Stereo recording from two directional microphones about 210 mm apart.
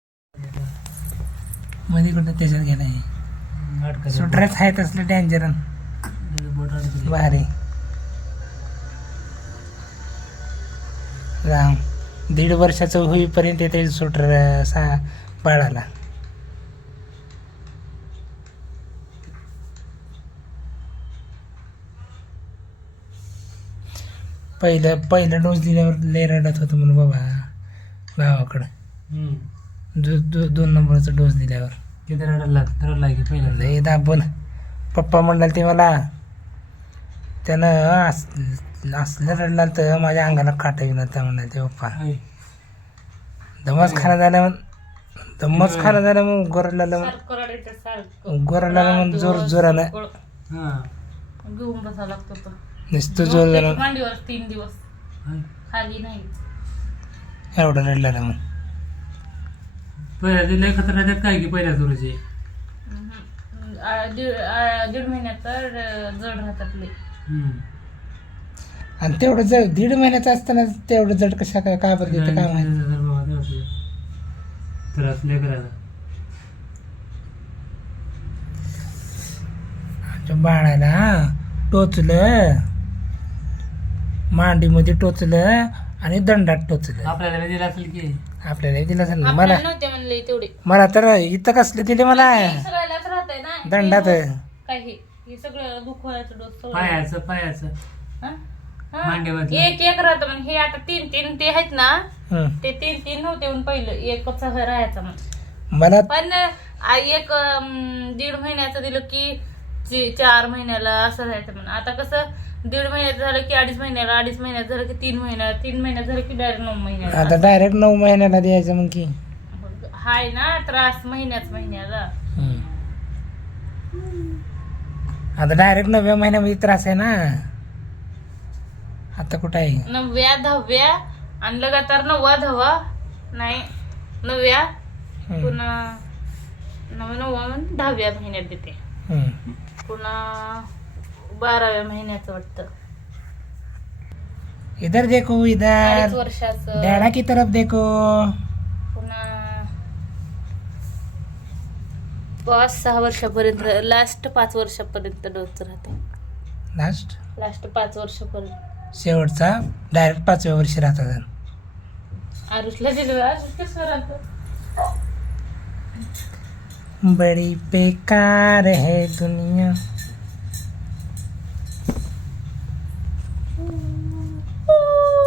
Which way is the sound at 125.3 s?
15° left (ahead or behind).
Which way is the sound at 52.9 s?
25° left (ahead or behind).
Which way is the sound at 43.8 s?
10° left (ahead or behind).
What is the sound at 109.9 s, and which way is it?
A woman's voice, 10° right (ahead or behind).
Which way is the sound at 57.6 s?
25° left (ahead or behind).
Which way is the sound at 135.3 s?
10° left (ahead or behind).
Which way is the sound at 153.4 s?
55° right (ahead or behind).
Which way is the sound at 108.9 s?
15° right (ahead or behind).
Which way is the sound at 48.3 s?
15° left (ahead or behind).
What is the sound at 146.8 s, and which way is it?
Speech, 5° right (ahead or behind).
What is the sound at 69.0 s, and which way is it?
Speech, 25° left (ahead or behind).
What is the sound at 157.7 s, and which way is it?
Speech, 30° right (ahead or behind).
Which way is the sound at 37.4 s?
10° left (ahead or behind).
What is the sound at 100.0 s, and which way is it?
A woman's voice, 10° right (ahead or behind).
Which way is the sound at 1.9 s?
25° right (ahead or behind).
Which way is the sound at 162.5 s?
30° right (ahead or behind).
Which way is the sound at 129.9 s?
25° right (ahead or behind).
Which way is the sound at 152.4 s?
40° right (ahead or behind).